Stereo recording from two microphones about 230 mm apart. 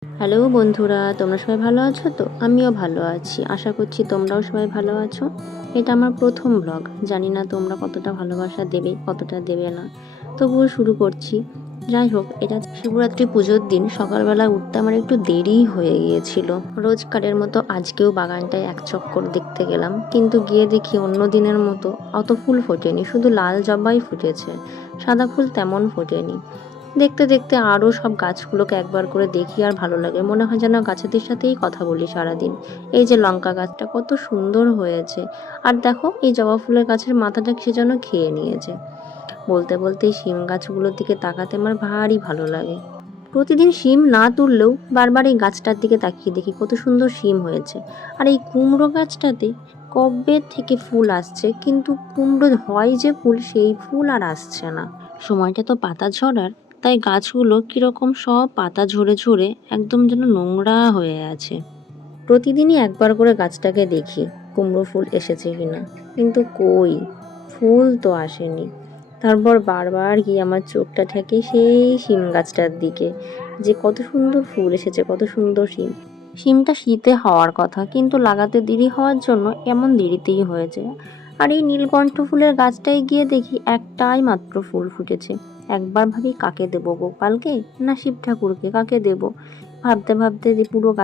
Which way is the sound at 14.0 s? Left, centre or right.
Centre.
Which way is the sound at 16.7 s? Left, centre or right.
Centre.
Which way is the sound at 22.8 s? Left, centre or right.
Centre.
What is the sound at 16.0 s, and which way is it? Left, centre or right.
Speech, centre.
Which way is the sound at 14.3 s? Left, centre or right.
Centre.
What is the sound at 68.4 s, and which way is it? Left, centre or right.
Speech, centre.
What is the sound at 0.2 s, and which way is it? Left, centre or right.
A woman's voice, centre.